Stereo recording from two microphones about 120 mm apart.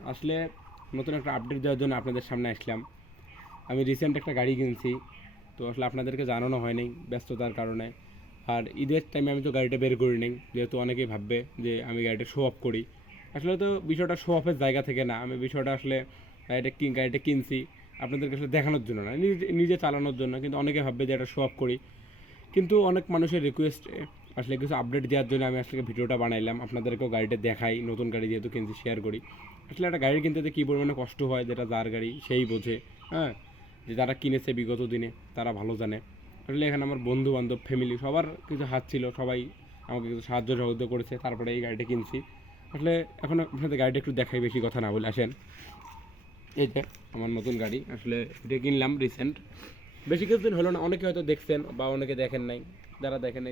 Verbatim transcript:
আসলে নতুন একটা আপডেট দেওয়ার জন্য আপনাদের সামনে আসলাম। আমি রিসেন্ট একটা গাড়ি কিনছি, তো আসলে আপনাদেরকে জানানো হয়নি ব্যস্ততার কারণে। আর ঈদের টাইমে আমি তো গাড়িটা বের করি নিই, যেহেতু অনেকেই ভাববে যে আমি গাড়িটা শো অফ করি। আসলে তো বিষয়টা শো অফের জায়গা থেকে না, আমি বিষয়টা আসলে গাড়িটা কিন গাড়িটা কিনছি আপনাদেরকে আসলে দেখানোর জন্য না, নিজে নিজে চালানোর জন্য। কিন্তু অনেকে ভাববে যে এটা শো অফ করি, কিন্তু অনেক মানুষের রিকোয়েস্টে আসলে কিছু আপডেট দেওয়ার জন্য আমি আসলে ভিডিওটা বানাইলাম, আপনাদেরকেও গাড়িটা দেখাই। নতুন গাড়ি যেহেতু কিনছি শেয়ার করি। আসলে একটা গাড়ি কিনতে কী পরিমাণে কষ্ট হয়, যেটা যার গাড়ি সেই বোঝে, হ্যাঁ, যে যারা কিনেছে বিগত দিনে তারা ভালো জানে। আসলে এখানে আমার বন্ধু বান্ধব ফ্যামিলি সবার কিছু হাত ছিল, সবাই আমাকে কিছু সাহায্য সহযোগিতা করেছে, তারপরে এই গাড়িটা কিনছি। আসলে এখন আপনাদের গাড়িটা একটু দেখাই, বেশি কথা না বলে আসেন। এই যে আমার নতুন গাড়ি, আসলে এটা কিনলাম রিসেন্ট, বেশি কিছুদিন হলো না। অনেকে হয়তো দেখছেন বা অনেকে দেখেন নাই, যারা দেখেন নাই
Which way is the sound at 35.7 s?
50° left (ahead or behind).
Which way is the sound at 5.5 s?
65° left (ahead or behind).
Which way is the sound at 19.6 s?
55° left (ahead or behind).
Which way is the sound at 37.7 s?
50° left (ahead or behind).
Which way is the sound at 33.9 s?
50° left (ahead or behind).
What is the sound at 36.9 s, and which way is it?
A man's voice, 65° left (ahead or behind).